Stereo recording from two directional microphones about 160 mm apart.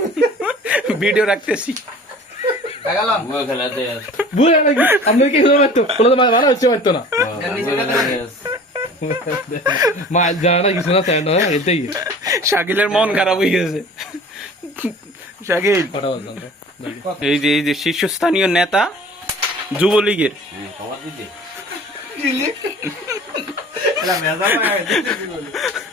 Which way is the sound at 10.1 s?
50° left (ahead or behind).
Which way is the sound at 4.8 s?
10° right (ahead or behind).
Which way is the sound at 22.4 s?
20° right (ahead or behind).